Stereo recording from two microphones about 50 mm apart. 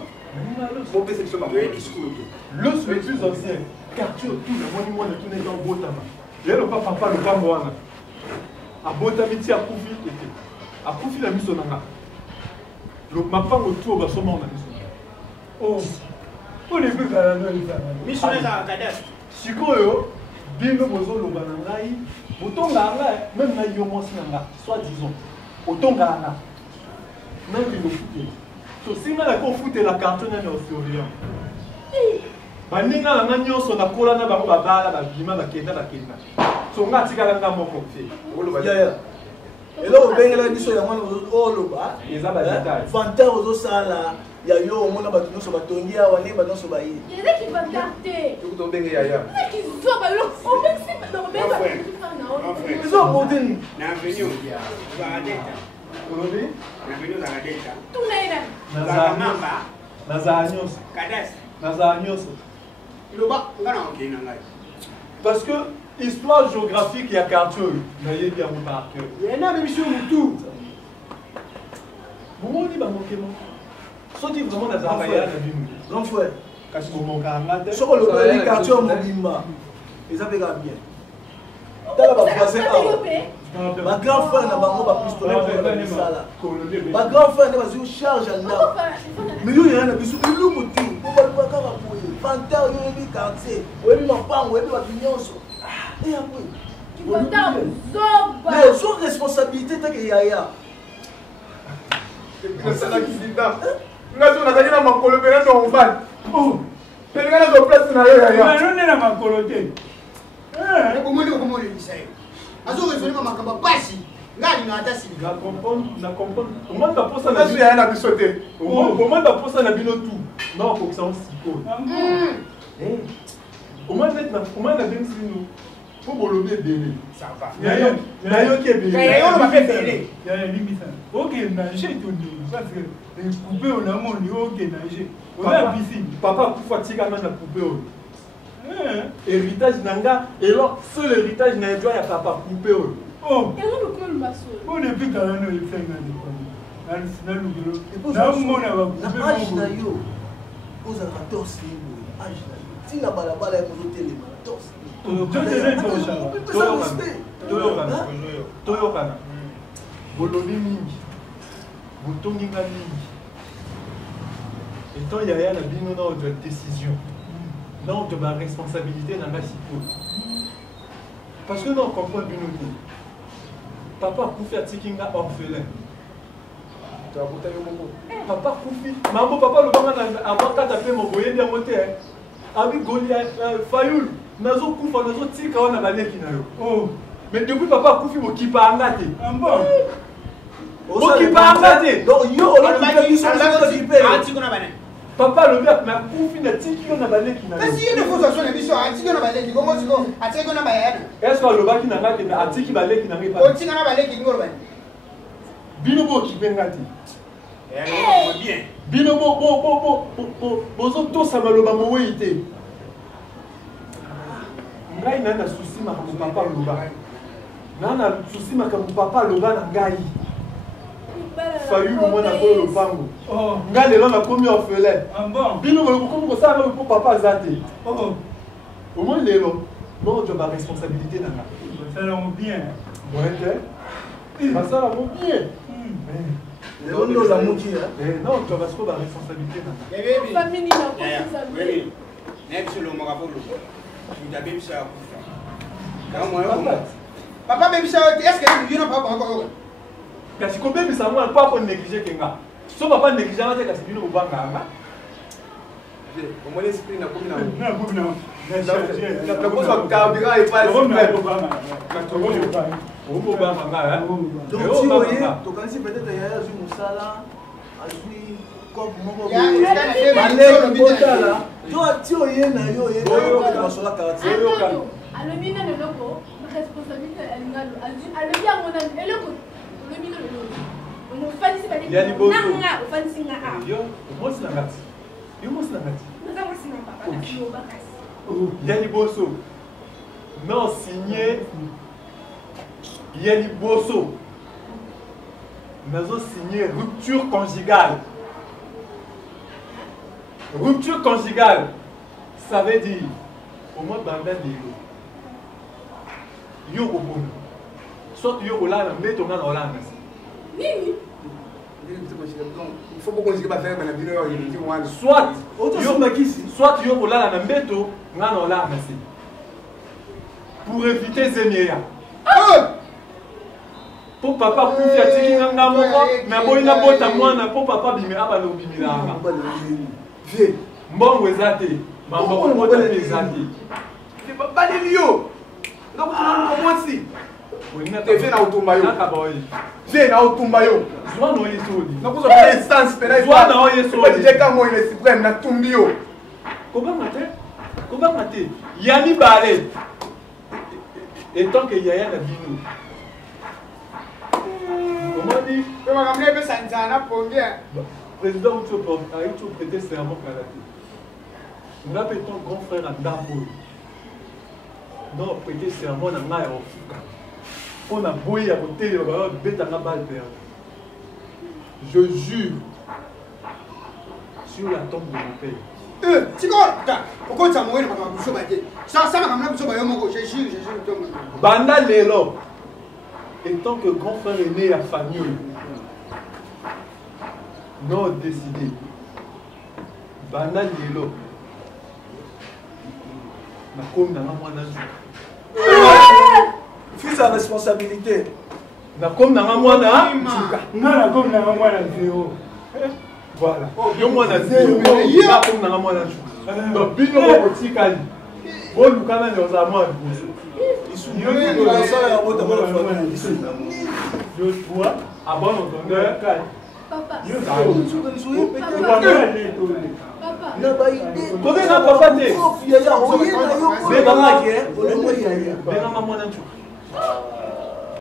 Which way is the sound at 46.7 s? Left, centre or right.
Centre.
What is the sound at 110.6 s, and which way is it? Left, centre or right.
Speech, centre.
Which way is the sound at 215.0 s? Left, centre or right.
Centre.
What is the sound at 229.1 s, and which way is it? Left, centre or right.
A man's voice, left.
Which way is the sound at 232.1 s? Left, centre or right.
Centre.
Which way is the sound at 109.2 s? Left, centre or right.
Centre.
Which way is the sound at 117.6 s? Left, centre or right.
Centre.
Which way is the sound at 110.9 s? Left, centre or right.
Centre.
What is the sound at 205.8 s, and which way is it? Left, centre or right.
A woman's voice, left.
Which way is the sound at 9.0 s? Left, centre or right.
Left.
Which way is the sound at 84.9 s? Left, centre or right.
Right.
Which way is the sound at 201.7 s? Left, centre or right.
Left.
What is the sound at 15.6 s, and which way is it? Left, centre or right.
A woman's voice, right.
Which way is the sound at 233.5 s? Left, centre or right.
Right.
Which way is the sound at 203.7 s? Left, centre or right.
Left.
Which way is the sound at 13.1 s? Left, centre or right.
Centre.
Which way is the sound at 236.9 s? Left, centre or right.
Centre.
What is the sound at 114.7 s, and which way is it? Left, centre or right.
A woman's voice, right.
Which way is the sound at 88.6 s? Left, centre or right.
Right.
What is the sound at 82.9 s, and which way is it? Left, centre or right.
A woman's voice, right.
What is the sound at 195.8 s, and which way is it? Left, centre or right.
A woman's voice, left.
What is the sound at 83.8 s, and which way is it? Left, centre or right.
A man's voice, centre.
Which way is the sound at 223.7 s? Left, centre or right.
Left.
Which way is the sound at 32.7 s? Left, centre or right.
Left.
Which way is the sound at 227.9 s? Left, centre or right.
Centre.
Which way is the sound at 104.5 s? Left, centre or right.
Centre.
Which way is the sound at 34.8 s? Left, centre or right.
Centre.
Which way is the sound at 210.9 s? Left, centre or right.
Left.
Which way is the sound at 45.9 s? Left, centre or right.
Right.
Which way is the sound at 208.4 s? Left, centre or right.
Left.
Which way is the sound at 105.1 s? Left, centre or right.
Centre.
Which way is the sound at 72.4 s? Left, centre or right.
Left.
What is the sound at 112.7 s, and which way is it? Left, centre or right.
A man's voice, centre.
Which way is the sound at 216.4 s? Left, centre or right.
Centre.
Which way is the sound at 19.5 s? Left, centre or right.
Right.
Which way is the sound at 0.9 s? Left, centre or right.
Centre.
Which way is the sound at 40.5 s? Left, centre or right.
Left.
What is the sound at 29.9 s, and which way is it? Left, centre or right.
A man's voice, centre.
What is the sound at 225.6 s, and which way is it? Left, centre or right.
A man's voice, left.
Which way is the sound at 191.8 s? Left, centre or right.
Centre.